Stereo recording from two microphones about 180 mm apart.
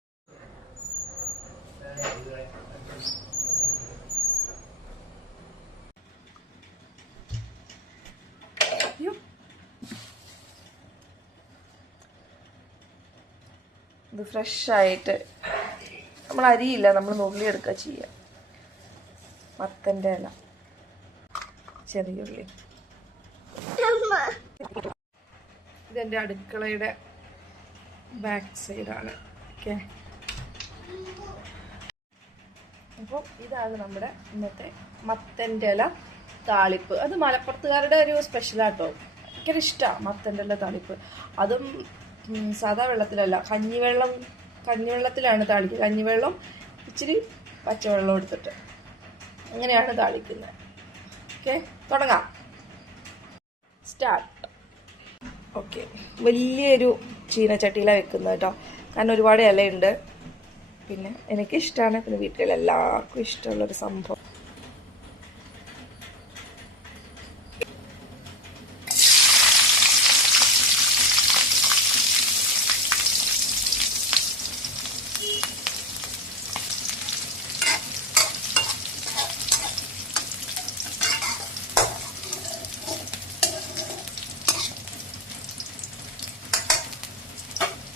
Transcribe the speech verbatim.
ഇത് ഫ്രഷായിട്ട് നമ്മൾ അരിയില്ല, നമ്മൾ നുള്ളിയെടുക്കുക ചെയ്യുക. മത്തൻ്റെ ഇല, ചെറിയുള്ളി. ഇതെൻ്റെ അടുക്കളയുടെ ബാക്ക് സൈഡാണ്. ഓക്കെ, അപ്പോൾ ഇതാണ് നമ്മുടെ ഇന്നത്തെ മത്തൻ്റെ ഇല താളിപ്പ്. അത് മലപ്പുറത്തുകാരുടെ ഒരു സ്പെഷ്യലാട്ടോ, ഭയങ്കര ഇഷ്ടമാണ് മത്തൻ്റെ ഇല താളിപ്പ്. അതും സാധാ വെള്ളത്തിലല്ല, കഞ്ഞിവെള്ളം കഞ്ഞിവെള്ളത്തിലാണ് താളിക്കുക. കഞ്ഞിവെള്ളം ഇച്ചിരി പച്ചവെള്ളം എടുത്തിട്ട് അങ്ങനെയാണ് താളിക്കുന്നത്. ഓക്കെ, തുടങ്ങാം, സ്റ്റാർട്ട്. ഓക്കെ, വലിയൊരു ചീനച്ചട്ടിയിലാണ് വെക്കുന്നത് കേട്ടോ, കാരണം ഒരുപാട് ഇലയുണ്ട്. പിന്നെ എനിക്കിഷ്ടമാണ്, പിന്നെ വീട്ടിലെല്ലാവർക്കും ഇഷ്ടമുള്ളൊരു സംഭവം.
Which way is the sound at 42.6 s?
20° right (ahead or behind).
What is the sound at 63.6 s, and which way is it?
Speech, 10° left (ahead or behind).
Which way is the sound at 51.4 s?
20° right (ahead or behind).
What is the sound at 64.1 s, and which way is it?
Mechanisms, 25° left (ahead or behind).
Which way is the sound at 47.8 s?
20° right (ahead or behind).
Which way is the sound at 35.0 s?
15° right (ahead or behind).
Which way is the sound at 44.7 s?
20° right (ahead or behind).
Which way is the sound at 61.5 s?
35° left (ahead or behind).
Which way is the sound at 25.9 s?
Centre (ahead or behind).